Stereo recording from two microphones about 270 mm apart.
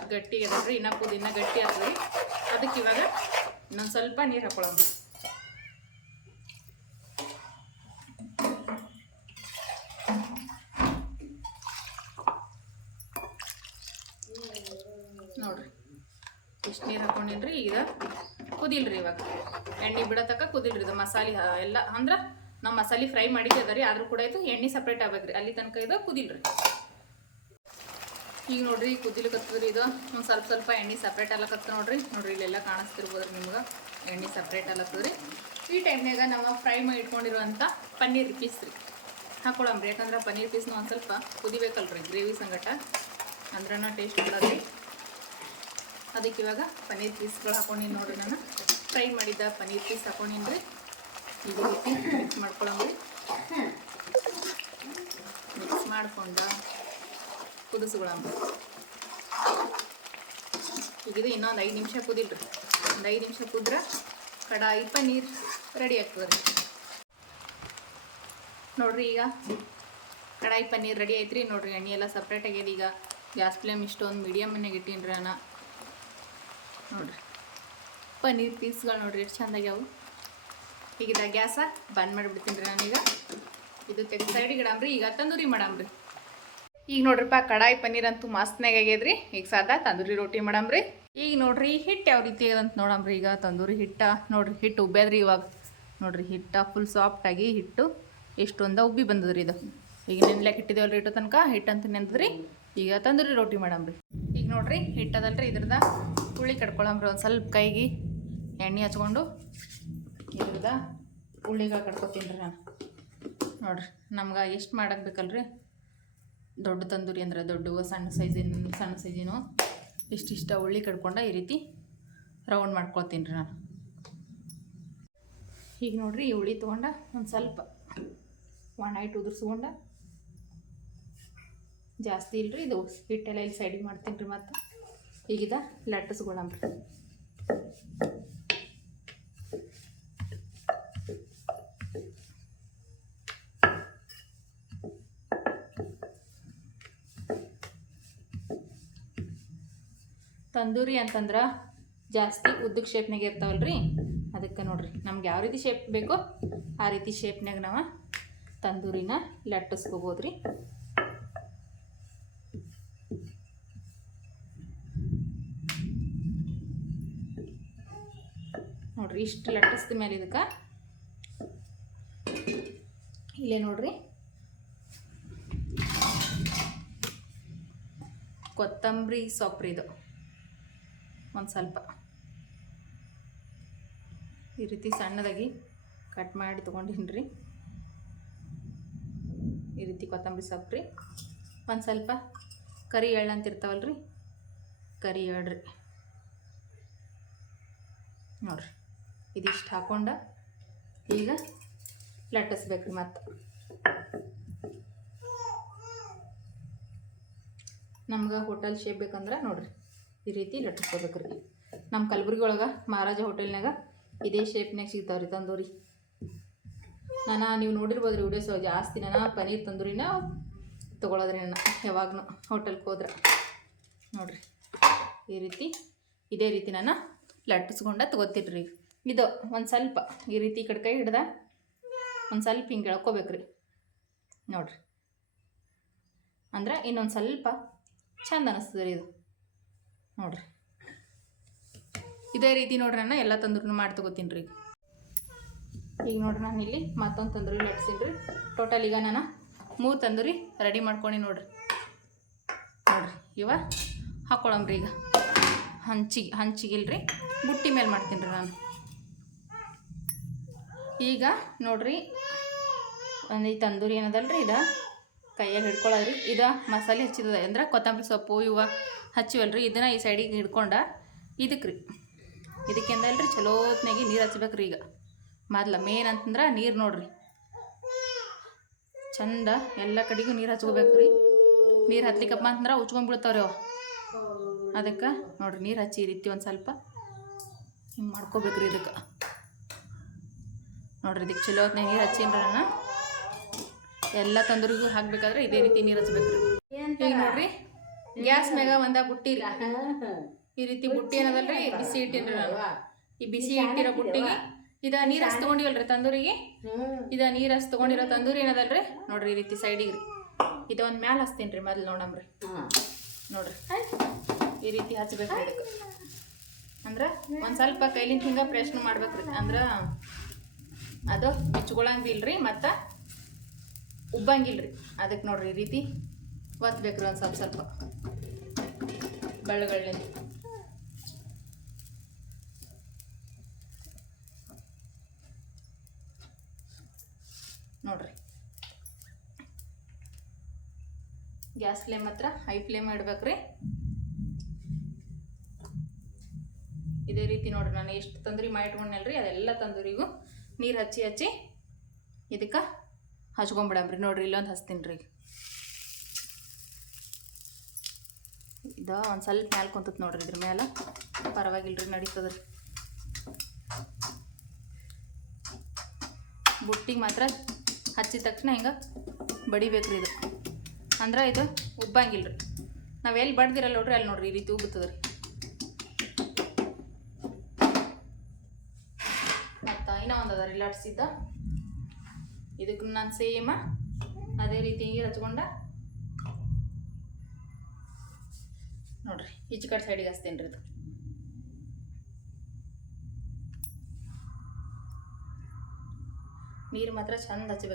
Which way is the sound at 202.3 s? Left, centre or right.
Centre.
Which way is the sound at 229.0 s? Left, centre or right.
Right.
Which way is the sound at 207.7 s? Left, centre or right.
Centre.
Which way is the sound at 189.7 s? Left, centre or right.
Right.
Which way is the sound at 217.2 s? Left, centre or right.
Centre.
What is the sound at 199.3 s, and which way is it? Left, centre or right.
Speech, right.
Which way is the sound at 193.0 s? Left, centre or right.
Right.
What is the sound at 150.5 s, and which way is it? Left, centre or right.
A woman's voice, right.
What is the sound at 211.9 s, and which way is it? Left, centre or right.
A woman's voice, centre.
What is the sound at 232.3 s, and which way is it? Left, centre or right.
Speech, right.